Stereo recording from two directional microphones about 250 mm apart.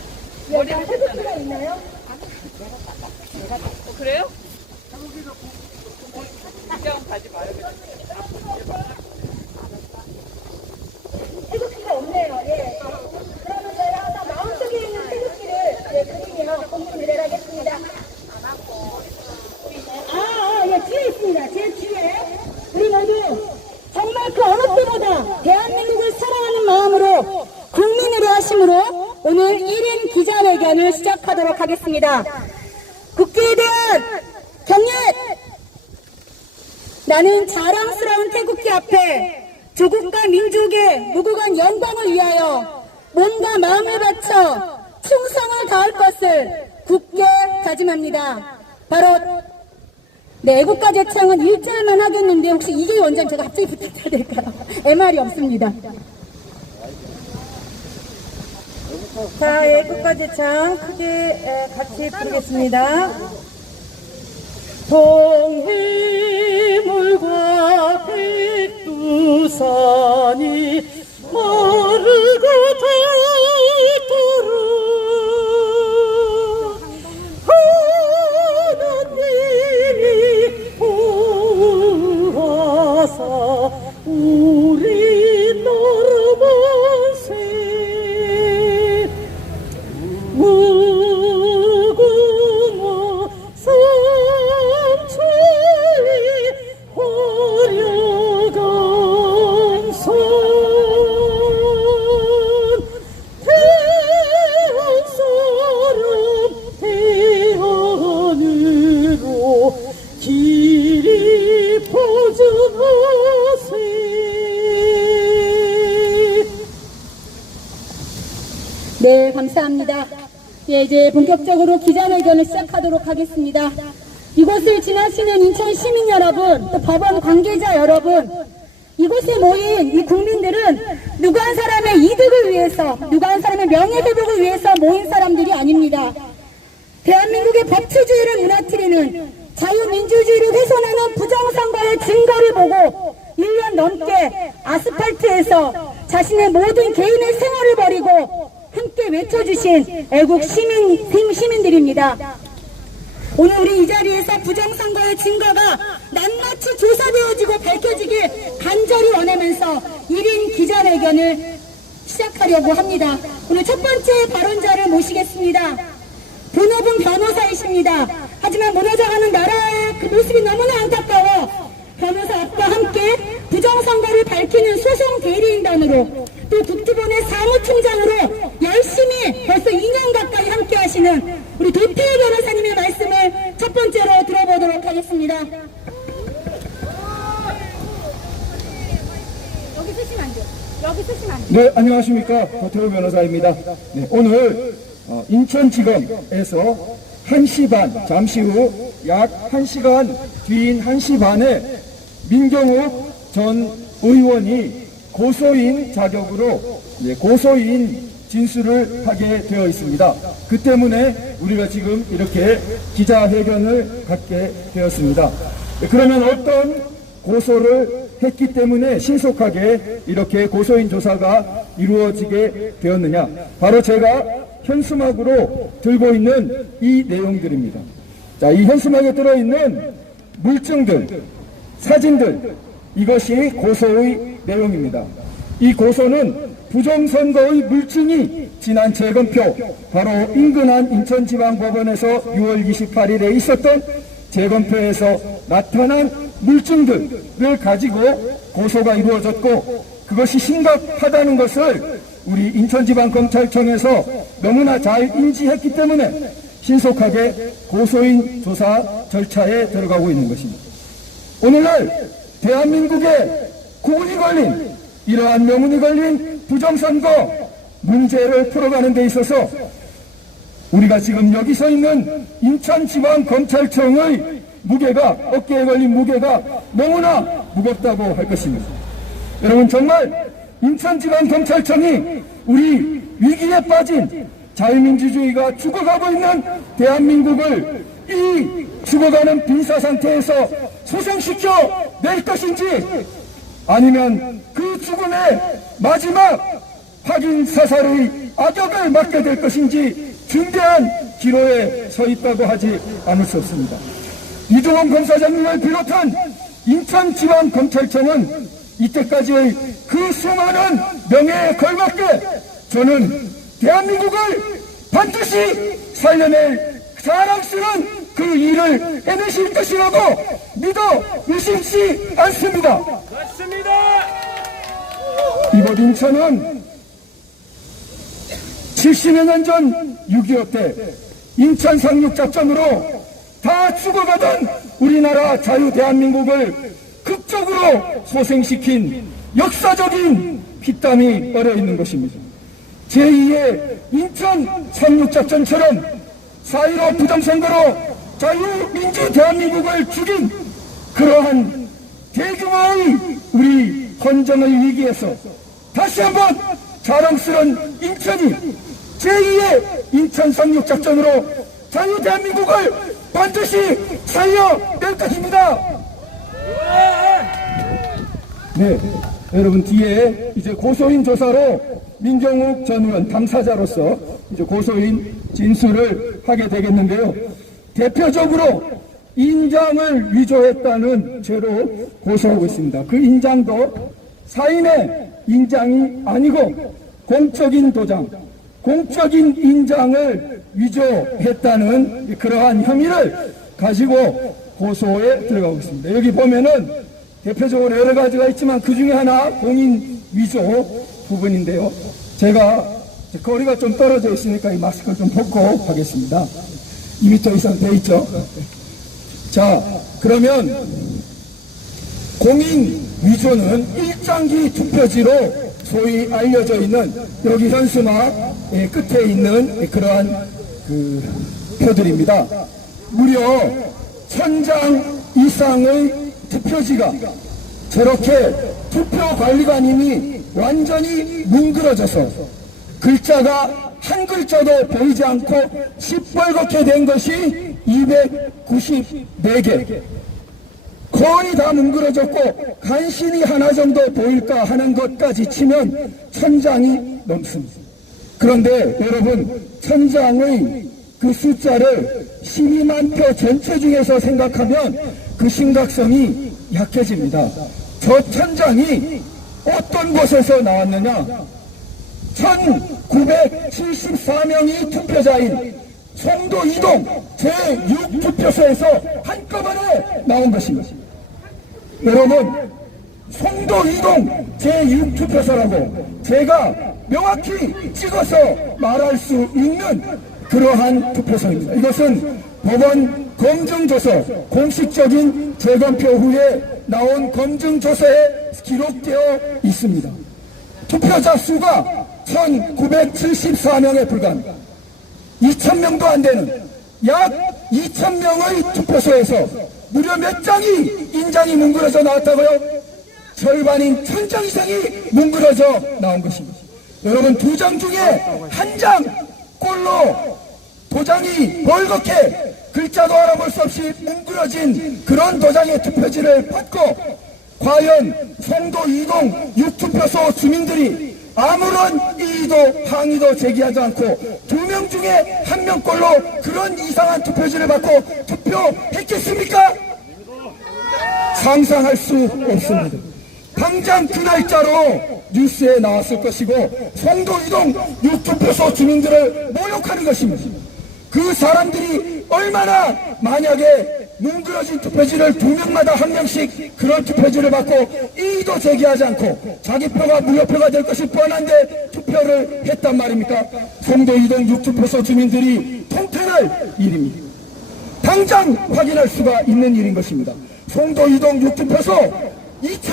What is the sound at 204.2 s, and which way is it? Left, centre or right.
Speech, left.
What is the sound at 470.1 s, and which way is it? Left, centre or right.
Speech, left.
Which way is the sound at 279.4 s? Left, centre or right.
Left.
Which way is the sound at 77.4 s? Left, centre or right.
Centre.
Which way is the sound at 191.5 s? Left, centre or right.
Left.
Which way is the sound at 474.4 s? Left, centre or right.
Left.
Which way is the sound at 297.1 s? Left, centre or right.
Left.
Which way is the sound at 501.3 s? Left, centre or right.
Left.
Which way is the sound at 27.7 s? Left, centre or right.
Centre.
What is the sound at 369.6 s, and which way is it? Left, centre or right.
A man's voice, left.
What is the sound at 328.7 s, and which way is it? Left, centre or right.
A man's voice, left.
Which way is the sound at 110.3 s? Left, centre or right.
Centre.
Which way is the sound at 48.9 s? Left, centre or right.
Centre.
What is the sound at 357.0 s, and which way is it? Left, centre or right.
Speech, left.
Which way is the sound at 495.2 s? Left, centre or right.
Left.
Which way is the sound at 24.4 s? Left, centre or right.
Centre.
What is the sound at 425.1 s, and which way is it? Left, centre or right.
A man's voice, left.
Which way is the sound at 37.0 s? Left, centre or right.
Centre.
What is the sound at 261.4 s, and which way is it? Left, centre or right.
Speech, left.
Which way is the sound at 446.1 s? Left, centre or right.
Left.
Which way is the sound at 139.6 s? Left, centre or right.
Centre.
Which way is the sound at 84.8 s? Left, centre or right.
Centre.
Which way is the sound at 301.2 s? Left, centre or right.
Left.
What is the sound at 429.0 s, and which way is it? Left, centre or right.
A man's voice, left.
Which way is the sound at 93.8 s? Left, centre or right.
Centre.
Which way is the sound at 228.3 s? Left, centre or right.
Left.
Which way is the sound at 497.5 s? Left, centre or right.
Left.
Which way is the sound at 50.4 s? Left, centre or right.
Centre.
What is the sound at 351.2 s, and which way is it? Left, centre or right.
A man's voice, left.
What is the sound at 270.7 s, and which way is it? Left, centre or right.
A man's voice, left.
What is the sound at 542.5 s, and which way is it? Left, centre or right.
Speech, centre.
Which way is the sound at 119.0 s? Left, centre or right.
Centre.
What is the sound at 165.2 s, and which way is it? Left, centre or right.
A woman's voice, left.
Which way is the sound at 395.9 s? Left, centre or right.
Left.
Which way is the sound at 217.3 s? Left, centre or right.
Left.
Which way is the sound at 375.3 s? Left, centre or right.
Left.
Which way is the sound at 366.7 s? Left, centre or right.
Right.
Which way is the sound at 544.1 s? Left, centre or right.
Left.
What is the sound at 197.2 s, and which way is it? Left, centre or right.
A woman's voice, left.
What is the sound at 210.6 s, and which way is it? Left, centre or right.
Speech, left.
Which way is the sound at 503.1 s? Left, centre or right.
Left.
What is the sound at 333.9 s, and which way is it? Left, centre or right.
A man's voice, left.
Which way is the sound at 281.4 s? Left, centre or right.
Left.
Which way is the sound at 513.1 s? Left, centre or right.
Left.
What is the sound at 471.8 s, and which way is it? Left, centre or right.
Speech, left.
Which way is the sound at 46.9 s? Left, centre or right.
Centre.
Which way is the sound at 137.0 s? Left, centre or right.
Right.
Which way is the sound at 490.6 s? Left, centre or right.
Left.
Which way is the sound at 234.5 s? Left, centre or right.
Left.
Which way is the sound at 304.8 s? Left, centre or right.
Left.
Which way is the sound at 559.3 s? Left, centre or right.
Left.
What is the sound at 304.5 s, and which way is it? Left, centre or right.
A man's voice, left.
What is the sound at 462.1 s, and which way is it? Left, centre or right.
A man's voice, left.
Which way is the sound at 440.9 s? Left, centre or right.
Left.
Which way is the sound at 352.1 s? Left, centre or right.
Left.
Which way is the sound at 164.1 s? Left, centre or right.
Left.